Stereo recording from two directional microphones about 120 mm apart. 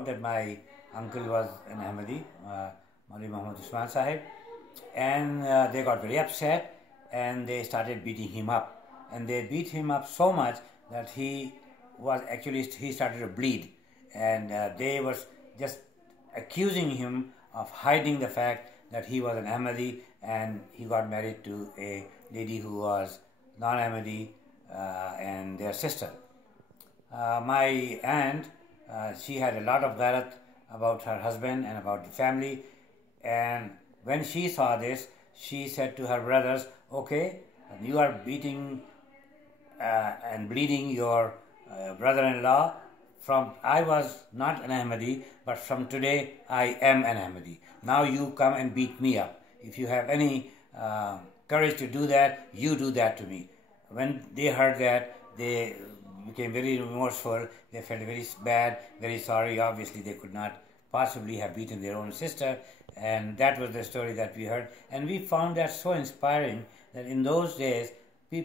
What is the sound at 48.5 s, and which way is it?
Speech, 55° left (ahead or behind).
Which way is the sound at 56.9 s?
40° left (ahead or behind).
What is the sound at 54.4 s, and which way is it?
Speech, 60° left (ahead or behind).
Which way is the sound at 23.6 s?
50° left (ahead or behind).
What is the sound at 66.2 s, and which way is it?
Speech, 50° left (ahead or behind).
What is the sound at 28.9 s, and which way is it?
Speech, 45° left (ahead or behind).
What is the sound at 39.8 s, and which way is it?
Speech, 45° left (ahead or behind).